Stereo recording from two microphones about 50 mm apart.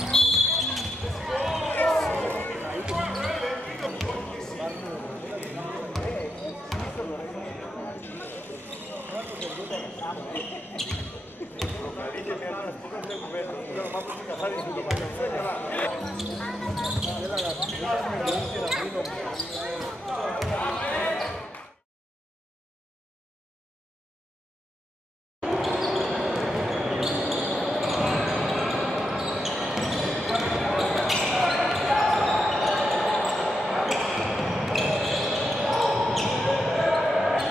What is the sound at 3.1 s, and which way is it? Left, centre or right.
Basketball bounce, centre.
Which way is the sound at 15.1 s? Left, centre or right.
Left.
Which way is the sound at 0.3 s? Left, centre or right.
Centre.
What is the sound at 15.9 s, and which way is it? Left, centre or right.
Basketball bounce, centre.